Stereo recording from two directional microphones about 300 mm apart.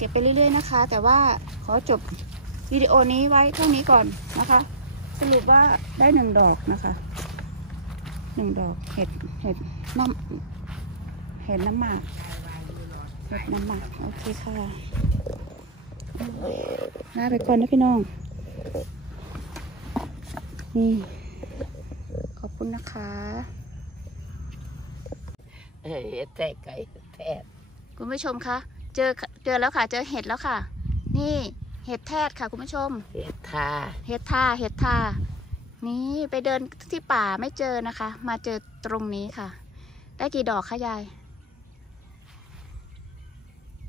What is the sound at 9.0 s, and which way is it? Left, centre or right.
Speech, right.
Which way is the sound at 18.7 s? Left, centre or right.
Centre.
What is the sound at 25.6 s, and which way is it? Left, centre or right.
Speech, centre.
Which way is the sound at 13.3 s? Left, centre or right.
Right.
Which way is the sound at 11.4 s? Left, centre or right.
Right.